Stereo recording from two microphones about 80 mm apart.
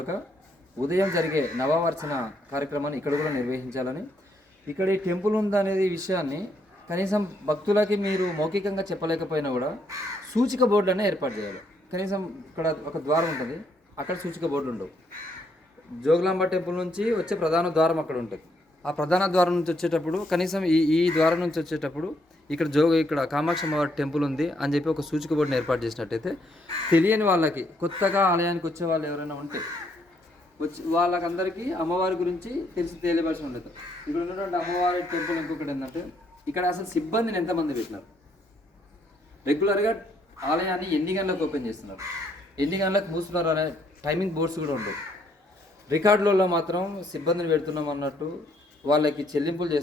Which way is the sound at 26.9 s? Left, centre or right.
Right.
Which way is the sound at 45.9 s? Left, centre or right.
Right.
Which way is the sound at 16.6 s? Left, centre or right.
Centre.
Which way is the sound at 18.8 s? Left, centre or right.
Centre.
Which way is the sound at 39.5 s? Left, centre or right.
Right.